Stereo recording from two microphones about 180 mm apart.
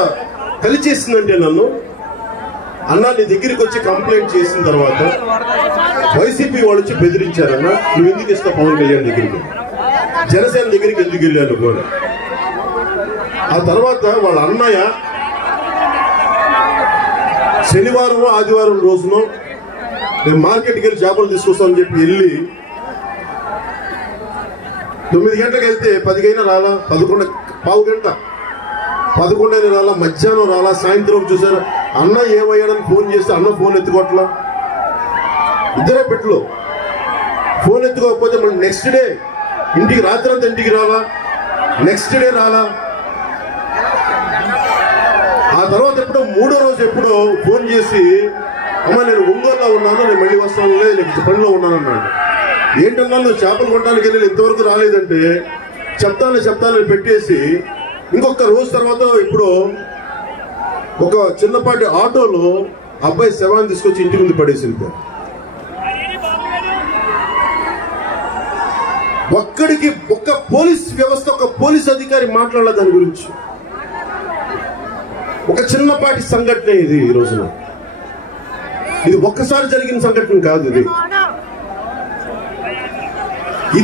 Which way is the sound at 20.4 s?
45° left (ahead or behind).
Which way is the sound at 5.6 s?
35° left (ahead or behind).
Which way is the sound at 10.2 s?
45° left (ahead or behind).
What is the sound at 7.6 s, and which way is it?
A man's voice, 65° left (ahead or behind).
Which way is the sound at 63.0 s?
40° left (ahead or behind).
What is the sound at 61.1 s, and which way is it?
A man's voice, 45° left (ahead or behind).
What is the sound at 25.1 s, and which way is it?
A man's voice, 40° left (ahead or behind).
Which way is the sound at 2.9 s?
40° left (ahead or behind).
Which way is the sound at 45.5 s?
45° left (ahead or behind).